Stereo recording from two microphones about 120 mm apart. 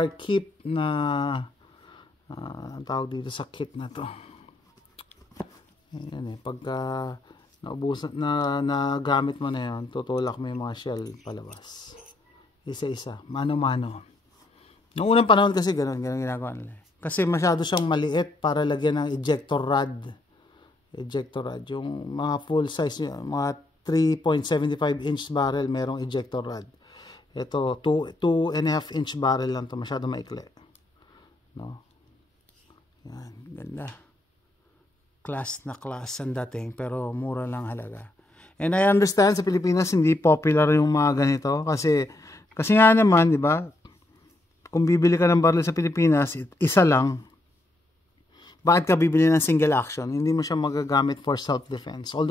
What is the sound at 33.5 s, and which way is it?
Speech, 20° left (ahead or behind).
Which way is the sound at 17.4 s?
35° left (ahead or behind).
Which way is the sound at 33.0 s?
30° left (ahead or behind).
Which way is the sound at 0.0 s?
45° left (ahead or behind).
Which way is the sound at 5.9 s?
40° left (ahead or behind).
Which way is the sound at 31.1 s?
35° left (ahead or behind).